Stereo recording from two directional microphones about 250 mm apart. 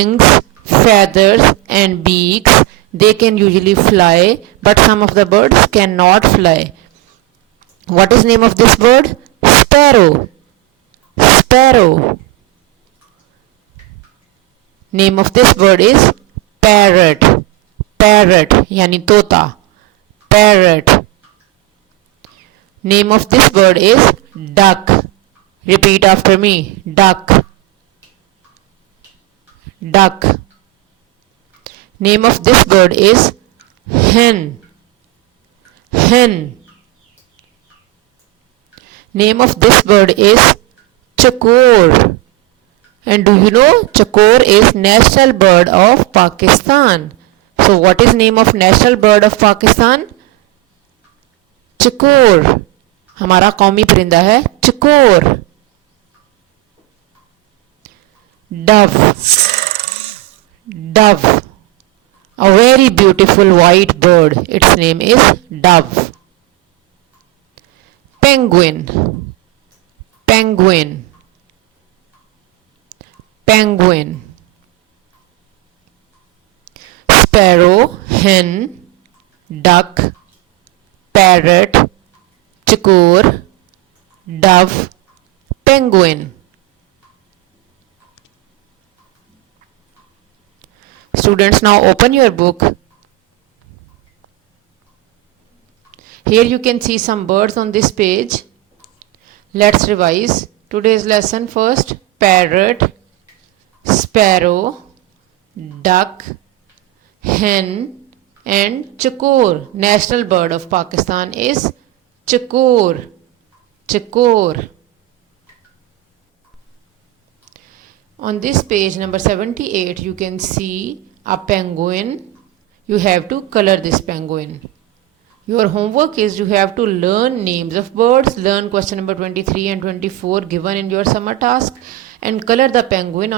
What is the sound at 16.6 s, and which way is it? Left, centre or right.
Speech, right.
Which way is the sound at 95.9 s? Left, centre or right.
Right.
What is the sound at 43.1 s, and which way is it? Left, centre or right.
Speech, right.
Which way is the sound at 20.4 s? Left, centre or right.
Right.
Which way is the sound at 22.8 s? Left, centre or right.
Right.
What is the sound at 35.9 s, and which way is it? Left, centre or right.
Speech, right.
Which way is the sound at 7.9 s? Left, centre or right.
Right.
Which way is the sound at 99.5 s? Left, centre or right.
Right.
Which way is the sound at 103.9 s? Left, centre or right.
Right.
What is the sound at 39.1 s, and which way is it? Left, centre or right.
Speech, right.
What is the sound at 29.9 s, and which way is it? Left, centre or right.
Speech, right.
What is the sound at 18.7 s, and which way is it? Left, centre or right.
Speech, right.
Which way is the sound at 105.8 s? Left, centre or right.
Right.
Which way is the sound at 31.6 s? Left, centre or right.
Right.